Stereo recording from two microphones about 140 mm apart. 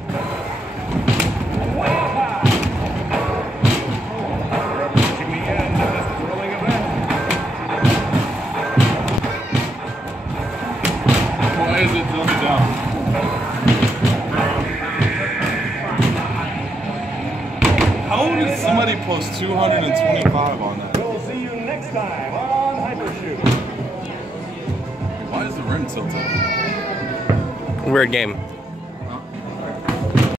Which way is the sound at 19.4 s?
45° right (ahead or behind).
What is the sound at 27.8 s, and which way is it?
Speech, 5° left (ahead or behind).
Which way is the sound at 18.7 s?
25° right (ahead or behind).